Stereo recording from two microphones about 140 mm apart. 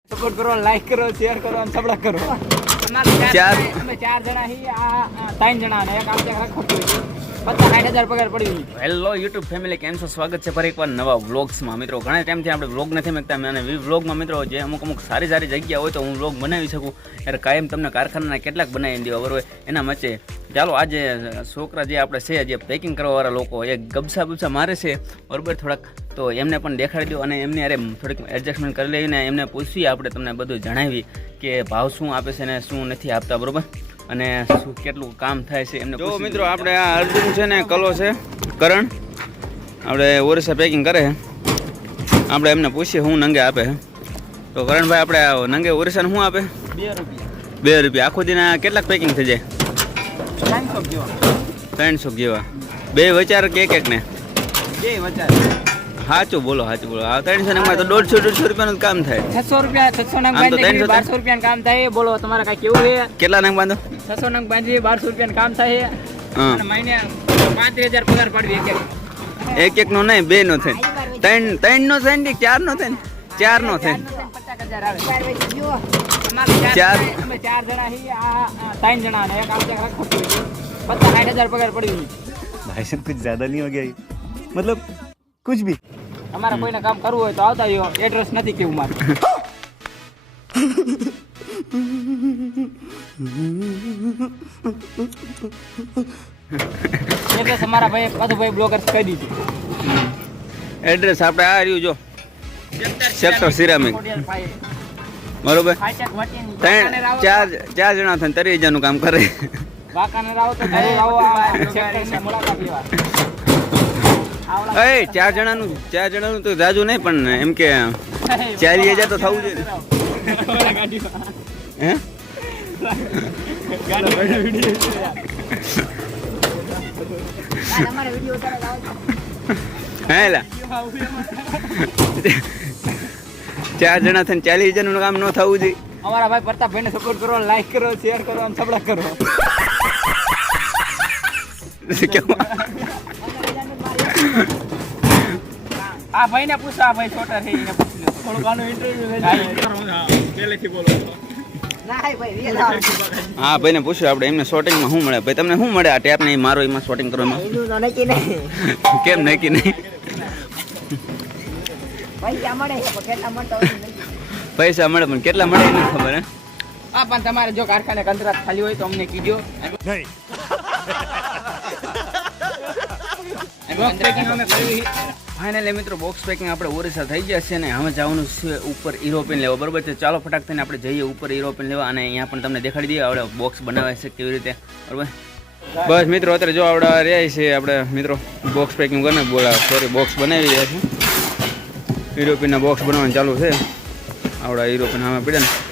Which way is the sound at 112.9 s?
10° right (ahead or behind).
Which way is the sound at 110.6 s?
20° right (ahead or behind).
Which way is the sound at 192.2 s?
Centre (ahead or behind).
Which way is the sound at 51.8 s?
5° left (ahead or behind).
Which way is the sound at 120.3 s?
65° right (ahead or behind).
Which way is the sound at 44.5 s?
Centre (ahead or behind).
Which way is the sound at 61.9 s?
30° right (ahead or behind).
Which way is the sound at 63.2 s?
15° right (ahead or behind).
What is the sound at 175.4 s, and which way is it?
Speech, 5° right (ahead or behind).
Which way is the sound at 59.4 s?
90° right.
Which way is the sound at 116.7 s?
10° right (ahead or behind).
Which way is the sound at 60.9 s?
90° right.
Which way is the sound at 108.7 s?
20° right (ahead or behind).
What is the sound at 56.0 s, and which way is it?
Speech, 5° left (ahead or behind).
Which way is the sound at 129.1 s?
Centre (ahead or behind).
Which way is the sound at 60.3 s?
Centre (ahead or behind).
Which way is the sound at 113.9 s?
5° right (ahead or behind).